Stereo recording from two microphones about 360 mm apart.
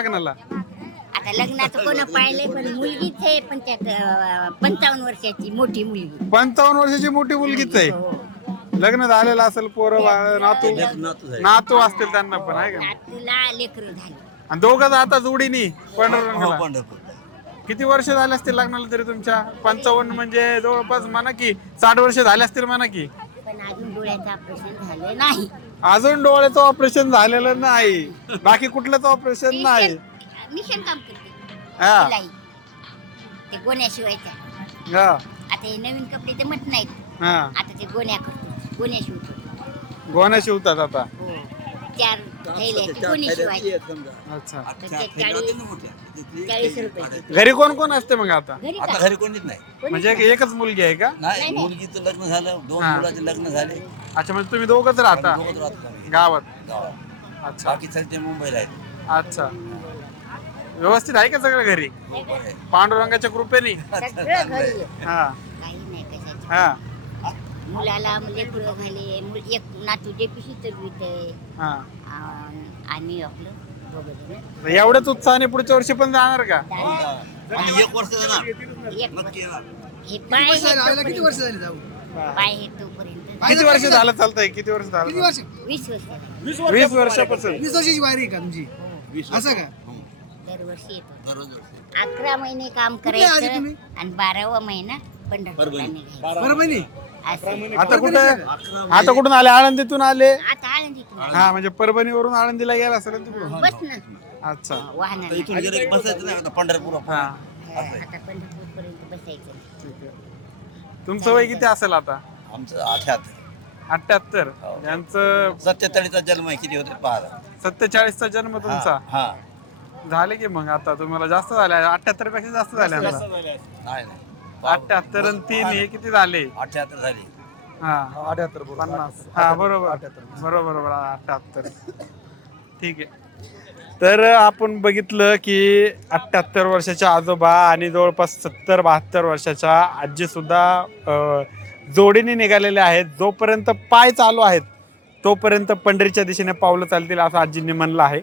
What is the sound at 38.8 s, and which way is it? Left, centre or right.
Speech, right.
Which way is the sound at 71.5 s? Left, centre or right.
Left.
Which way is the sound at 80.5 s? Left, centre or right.
Right.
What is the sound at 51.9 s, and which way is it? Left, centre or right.
A man's voice, right.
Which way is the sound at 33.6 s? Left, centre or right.
Right.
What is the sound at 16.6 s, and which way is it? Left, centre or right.
Speech, right.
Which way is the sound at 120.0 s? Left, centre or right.
Left.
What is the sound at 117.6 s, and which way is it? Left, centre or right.
Speech, left.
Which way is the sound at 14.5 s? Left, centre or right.
Left.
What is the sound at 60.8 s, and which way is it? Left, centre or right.
Speech, left.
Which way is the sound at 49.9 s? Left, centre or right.
Left.